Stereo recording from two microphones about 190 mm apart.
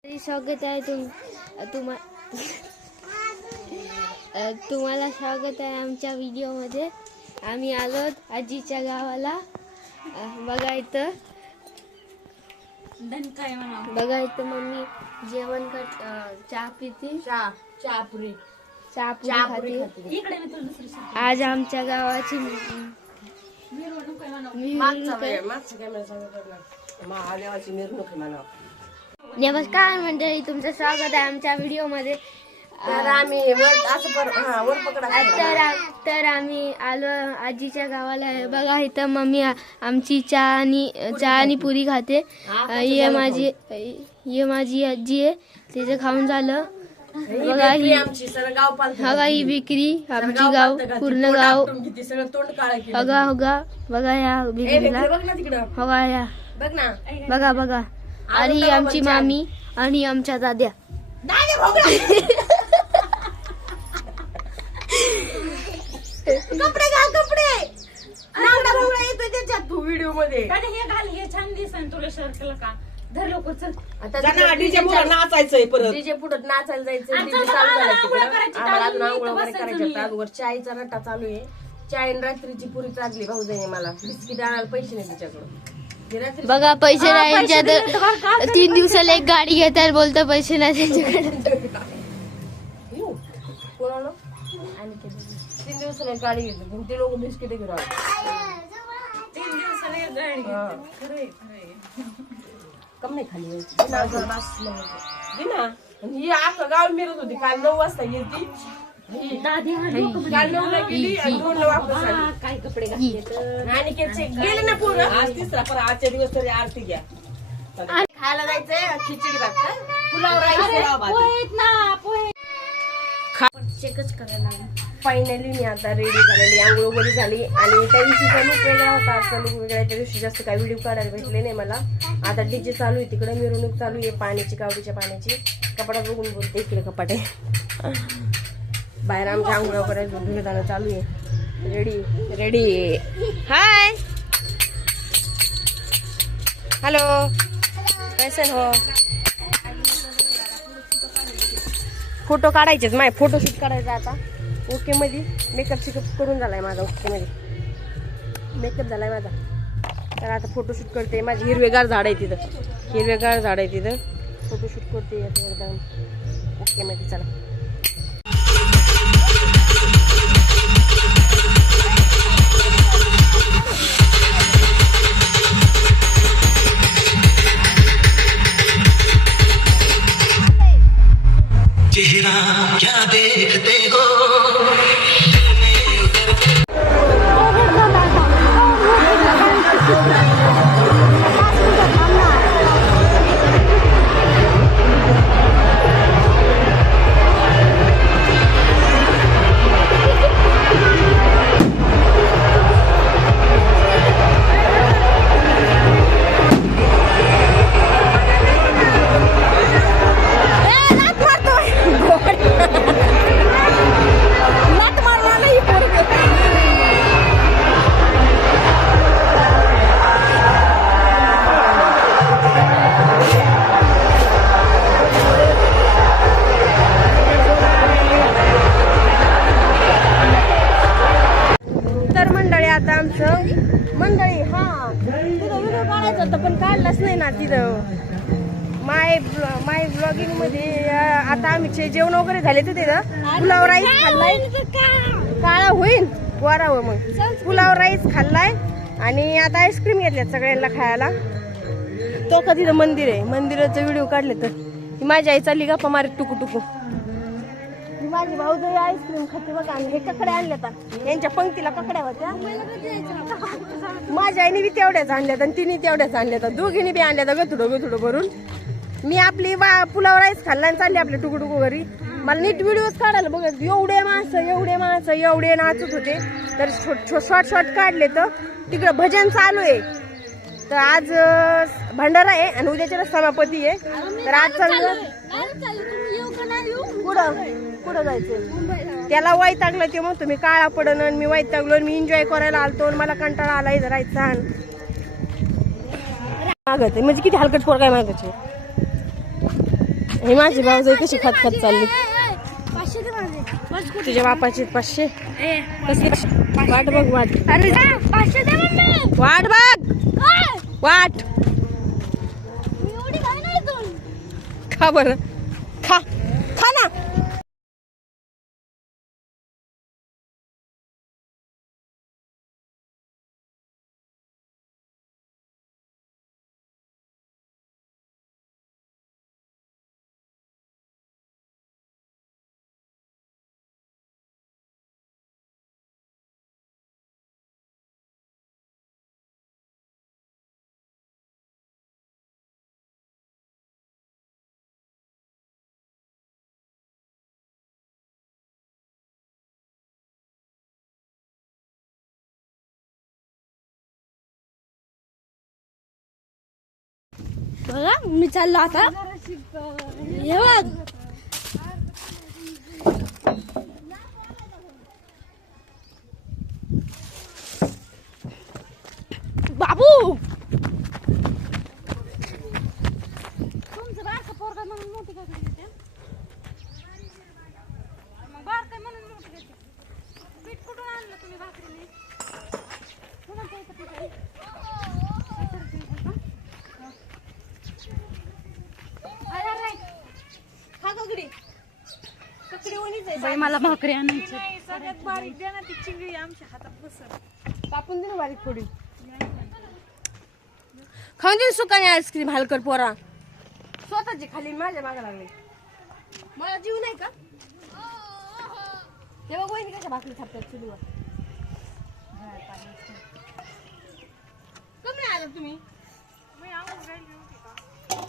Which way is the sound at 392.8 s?
30° left (ahead or behind).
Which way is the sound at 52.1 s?
60° left (ahead or behind).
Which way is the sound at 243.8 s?
35° left (ahead or behind).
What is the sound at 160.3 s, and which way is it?
Speech, 5° left (ahead or behind).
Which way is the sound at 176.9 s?
50° left (ahead or behind).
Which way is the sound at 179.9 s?
45° left (ahead or behind).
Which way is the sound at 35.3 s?
10° left (ahead or behind).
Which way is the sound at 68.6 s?
10° left (ahead or behind).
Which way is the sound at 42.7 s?
Centre (ahead or behind).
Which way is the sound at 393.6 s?
40° left (ahead or behind).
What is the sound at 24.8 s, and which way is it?
A woman's voice, 10° left (ahead or behind).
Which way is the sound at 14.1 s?
15° left (ahead or behind).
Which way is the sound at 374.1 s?
15° left (ahead or behind).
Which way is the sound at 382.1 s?
Centre (ahead or behind).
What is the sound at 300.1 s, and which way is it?
Speech, 5° left (ahead or behind).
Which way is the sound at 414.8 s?
55° left (ahead or behind).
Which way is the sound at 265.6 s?
20° left (ahead or behind).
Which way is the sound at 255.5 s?
5° right (ahead or behind).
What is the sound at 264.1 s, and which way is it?
Speech, 15° left (ahead or behind).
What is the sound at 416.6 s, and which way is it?
Speech, centre (ahead or behind).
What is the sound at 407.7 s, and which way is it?
Baby cry, 20° right (ahead or behind).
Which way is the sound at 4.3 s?
30° left (ahead or behind).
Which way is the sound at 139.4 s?
10° left (ahead or behind).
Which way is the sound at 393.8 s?
60° left (ahead or behind).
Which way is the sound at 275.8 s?
60° right (ahead or behind).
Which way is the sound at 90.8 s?
20° left (ahead or behind).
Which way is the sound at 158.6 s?
15° left (ahead or behind).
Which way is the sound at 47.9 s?
65° left (ahead or behind).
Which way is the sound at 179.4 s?
30° left (ahead or behind).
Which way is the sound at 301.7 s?
50° left (ahead or behind).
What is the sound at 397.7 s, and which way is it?
Speech, 25° left (ahead or behind).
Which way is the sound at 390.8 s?
30° left (ahead or behind).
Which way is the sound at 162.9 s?
Centre (ahead or behind).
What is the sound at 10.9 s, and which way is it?
Speech, 5° left (ahead or behind).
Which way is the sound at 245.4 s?
20° left (ahead or behind).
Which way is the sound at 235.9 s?
20° left (ahead or behind).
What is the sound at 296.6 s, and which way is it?
Speech, 10° left (ahead or behind).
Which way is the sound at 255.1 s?
5° right (ahead or behind).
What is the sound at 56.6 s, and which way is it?
A woman's voice, 40° left (ahead or behind).